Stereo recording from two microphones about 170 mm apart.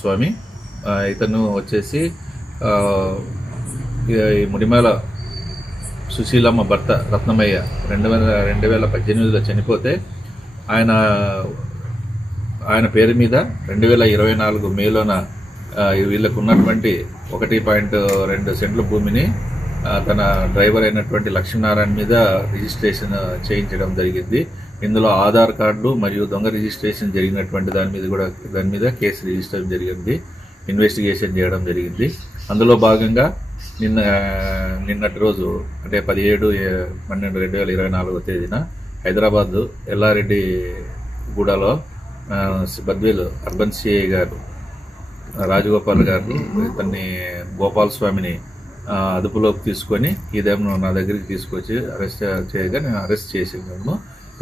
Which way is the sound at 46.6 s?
Centre (ahead or behind).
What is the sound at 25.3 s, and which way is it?
Speech, 20° right (ahead or behind).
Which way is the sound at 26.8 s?
20° right (ahead or behind).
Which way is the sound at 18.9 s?
Centre (ahead or behind).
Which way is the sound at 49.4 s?
Centre (ahead or behind).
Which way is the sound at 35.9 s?
Centre (ahead or behind).